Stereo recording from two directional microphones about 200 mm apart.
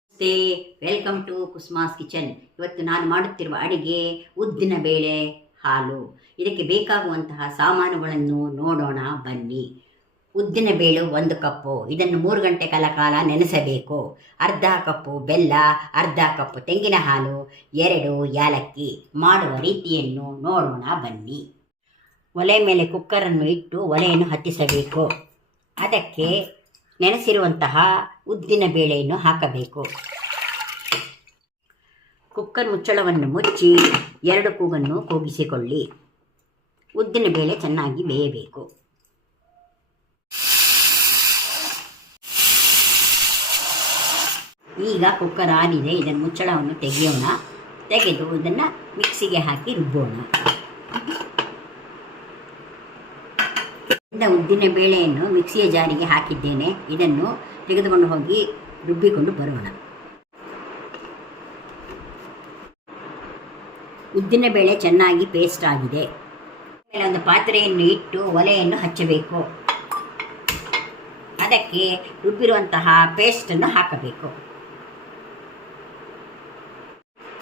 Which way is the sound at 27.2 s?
25° right (ahead or behind).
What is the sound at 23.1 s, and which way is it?
Speech, 30° right (ahead or behind).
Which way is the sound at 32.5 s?
25° right (ahead or behind).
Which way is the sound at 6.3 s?
25° right (ahead or behind).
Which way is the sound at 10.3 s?
40° right (ahead or behind).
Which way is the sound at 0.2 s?
25° right (ahead or behind).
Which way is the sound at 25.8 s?
35° right (ahead or behind).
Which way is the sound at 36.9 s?
20° right (ahead or behind).